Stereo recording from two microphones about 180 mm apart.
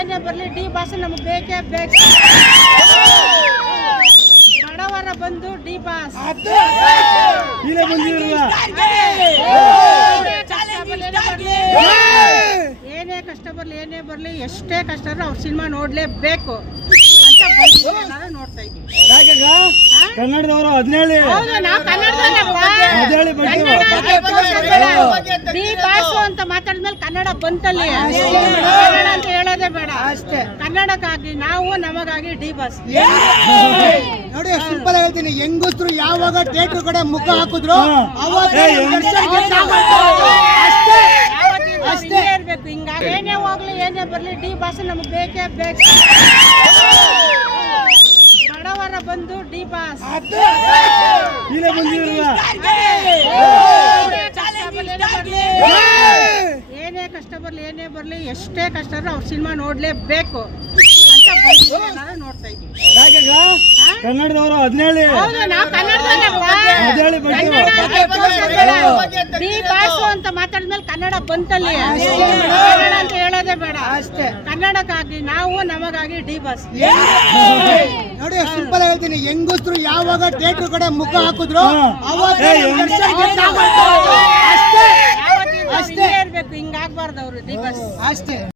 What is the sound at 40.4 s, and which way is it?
Speech, 55° right (ahead or behind).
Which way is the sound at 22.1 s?
5° right (ahead or behind).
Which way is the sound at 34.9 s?
20° right (ahead or behind).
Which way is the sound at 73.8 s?
25° right (ahead or behind).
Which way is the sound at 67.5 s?
5° right (ahead or behind).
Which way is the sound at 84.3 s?
55° right (ahead or behind).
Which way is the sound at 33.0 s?
35° left (ahead or behind).